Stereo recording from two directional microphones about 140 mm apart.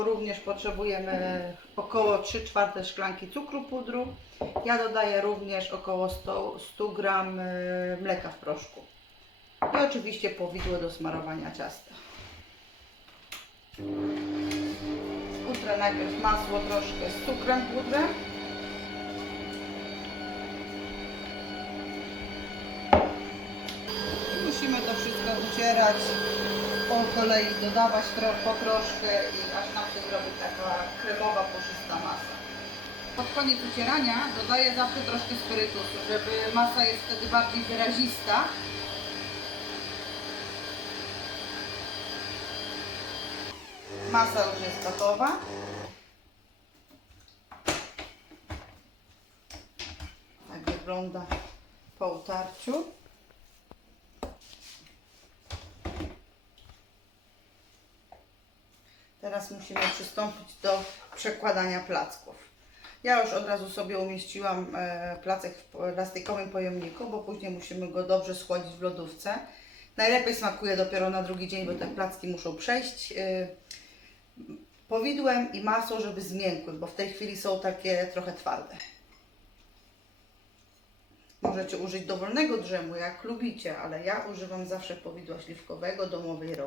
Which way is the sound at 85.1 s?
10° right (ahead or behind).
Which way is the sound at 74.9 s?
15° right (ahead or behind).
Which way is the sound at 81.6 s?
15° right (ahead or behind).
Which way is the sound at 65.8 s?
10° right (ahead or behind).